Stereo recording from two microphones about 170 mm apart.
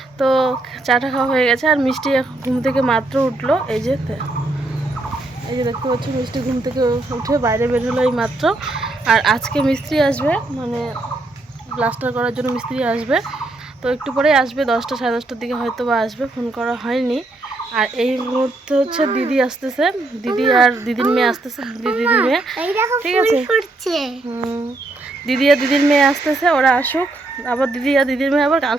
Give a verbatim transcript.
তো চাটা খাওয়া হয়ে গেছে, আর মিষ্টি ঘুম থেকে মাত্র উঠলো। এই যে এই যে দেখতে পাচ্ছি মিষ্টি ঘুম থেকে উঠে বাইরে বের হলো এই মাত্র। আর আজকে মিস্ত্রি আসবে, মানে প্লাস্টার করার জন্য মিস্ত্রি আসবে, তো একটু পরেই আসবে, দশটা সাড়ে দশটার দিকে হয়তো বা আসবে, ফোন করা হয়নি। আর এই মুহূর্তে হচ্ছে দিদি আসতেছে, দিদি আর দিদির মেয়ে আসতেছে, দিদি দিদির মেয়ে, ঠিক আছে হুম দিদি আর দিদির মেয়ে আসতেছে, ওরা আসুক। আবার দিদি আর দিদির মেয়ে আবার কাল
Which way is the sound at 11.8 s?
10° right (ahead or behind).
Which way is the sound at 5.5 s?
25° right (ahead or behind).